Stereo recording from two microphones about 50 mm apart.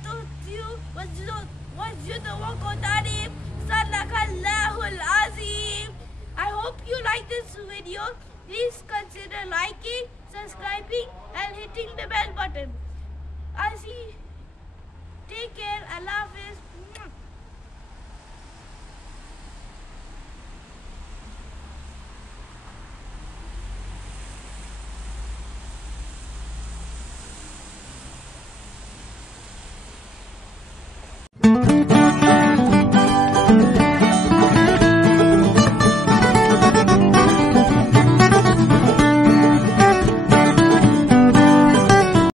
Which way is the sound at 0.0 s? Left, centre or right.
Left.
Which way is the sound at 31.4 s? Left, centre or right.
Centre.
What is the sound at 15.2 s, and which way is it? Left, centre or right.
Speech, left.